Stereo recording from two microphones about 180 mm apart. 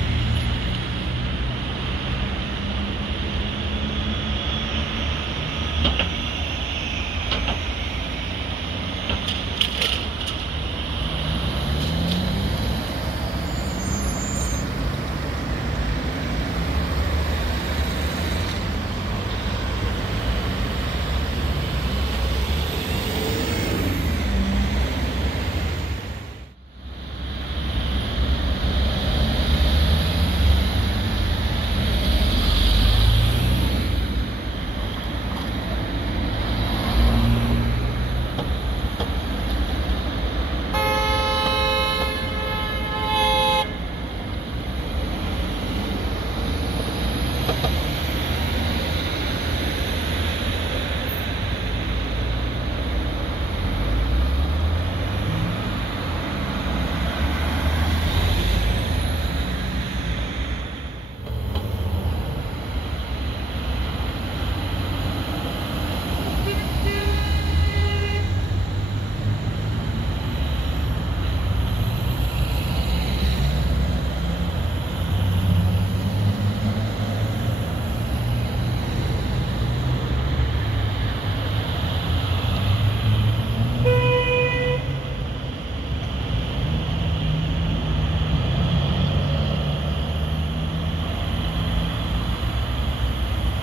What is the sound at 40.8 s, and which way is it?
Vehicle, 15° right (ahead or behind).